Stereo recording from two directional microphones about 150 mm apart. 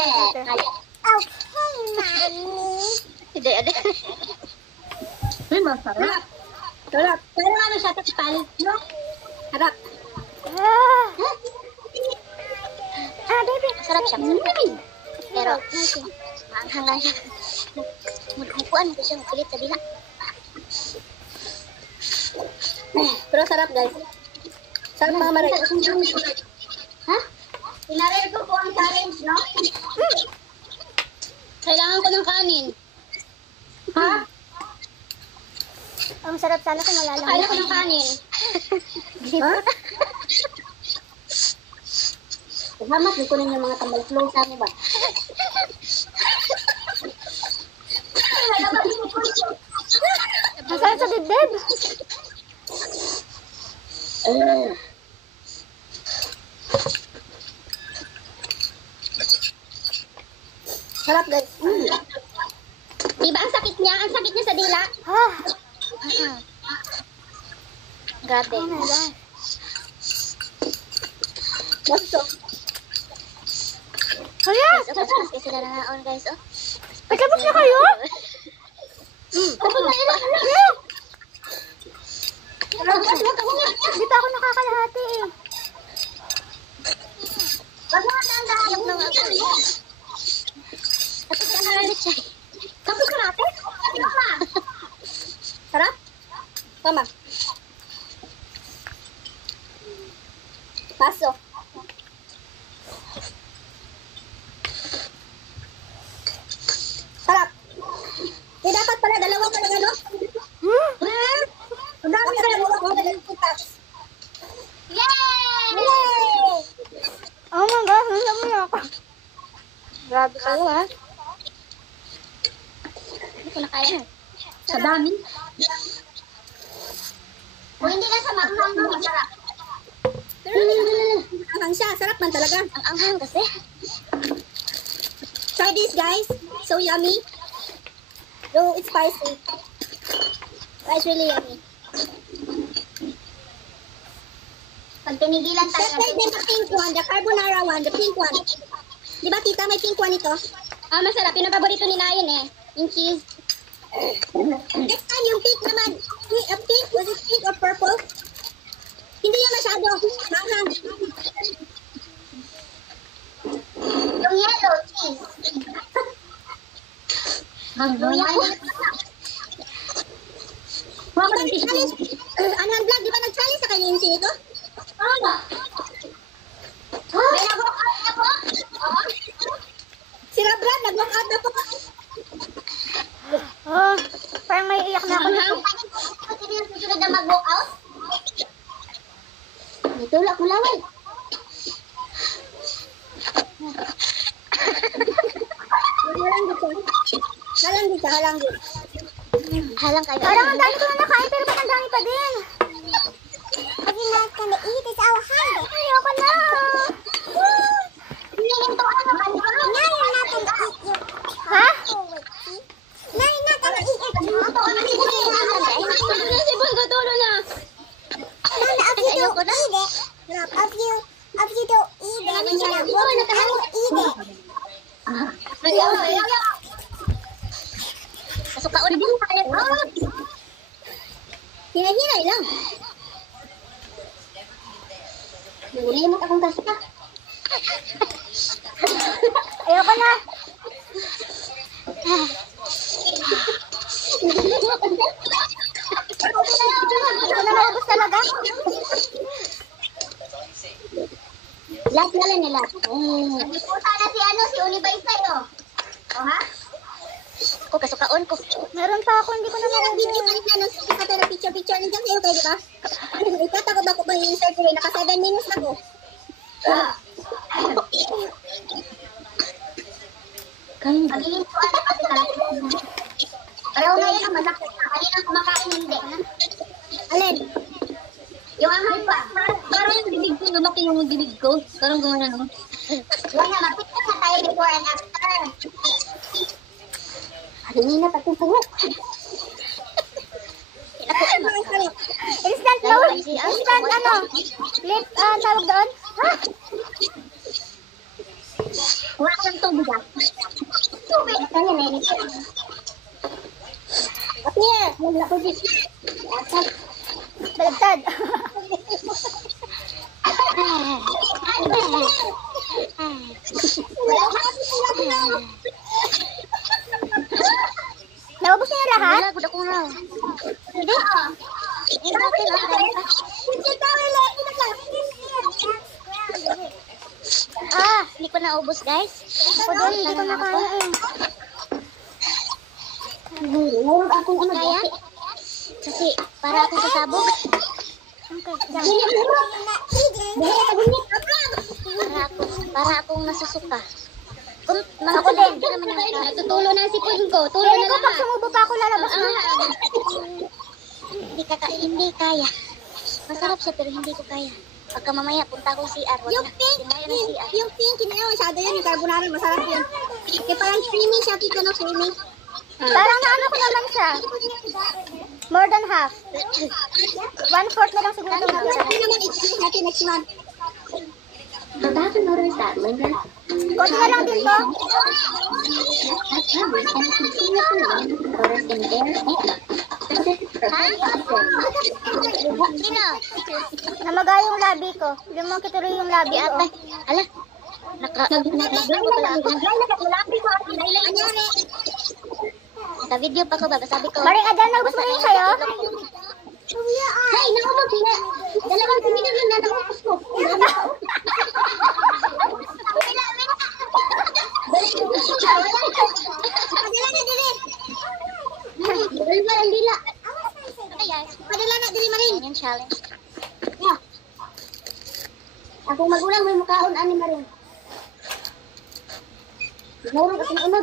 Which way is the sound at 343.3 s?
15° right (ahead or behind).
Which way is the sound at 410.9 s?
25° right (ahead or behind).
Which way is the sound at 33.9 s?
25° right (ahead or behind).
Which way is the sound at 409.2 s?
25° right (ahead or behind).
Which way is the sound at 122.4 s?
25° right (ahead or behind).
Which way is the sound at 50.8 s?
5° right (ahead or behind).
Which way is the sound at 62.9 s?
30° right (ahead or behind).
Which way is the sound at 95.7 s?
25° right (ahead or behind).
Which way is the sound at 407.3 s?
25° right (ahead or behind).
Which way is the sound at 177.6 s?
30° right (ahead or behind).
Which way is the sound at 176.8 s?
30° right (ahead or behind).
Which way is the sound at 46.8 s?
25° right (ahead or behind).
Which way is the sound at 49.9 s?
30° right (ahead or behind).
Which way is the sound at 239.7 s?
25° right (ahead or behind).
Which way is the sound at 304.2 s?
30° right (ahead or behind).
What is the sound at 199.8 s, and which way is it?
Speech, 30° right (ahead or behind).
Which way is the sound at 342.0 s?
25° right (ahead or behind).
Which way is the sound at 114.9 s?
30° right (ahead or behind).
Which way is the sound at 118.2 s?
30° right (ahead or behind).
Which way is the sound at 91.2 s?
30° right (ahead or behind).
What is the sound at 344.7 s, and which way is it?
A woman's voice, 25° right (ahead or behind).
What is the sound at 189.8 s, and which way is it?
Speech, 25° right (ahead or behind).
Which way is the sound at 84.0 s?
10° right (ahead or behind).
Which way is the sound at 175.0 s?
30° right (ahead or behind).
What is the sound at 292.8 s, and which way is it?
A child's voice, 25° right (ahead or behind).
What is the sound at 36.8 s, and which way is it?
Speech, 35° right (ahead or behind).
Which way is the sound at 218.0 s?
30° right (ahead or behind).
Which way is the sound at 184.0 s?
30° right (ahead or behind).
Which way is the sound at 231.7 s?
30° right (ahead or behind).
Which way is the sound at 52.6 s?
35° right (ahead or behind).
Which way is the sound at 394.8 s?
25° right (ahead or behind).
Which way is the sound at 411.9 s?
30° right (ahead or behind).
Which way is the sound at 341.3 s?
30° right (ahead or behind).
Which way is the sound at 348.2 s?
5° right (ahead or behind).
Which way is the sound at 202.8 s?
30° right (ahead or behind).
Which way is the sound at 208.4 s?
30° right (ahead or behind).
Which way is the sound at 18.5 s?
30° right (ahead or behind).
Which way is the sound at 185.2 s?
25° right (ahead or behind).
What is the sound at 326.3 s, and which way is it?
Goat, 20° right (ahead or behind).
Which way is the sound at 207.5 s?
35° right (ahead or behind).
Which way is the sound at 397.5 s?
25° right (ahead or behind).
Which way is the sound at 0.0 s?
30° right (ahead or behind).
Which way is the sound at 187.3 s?
30° right (ahead or behind).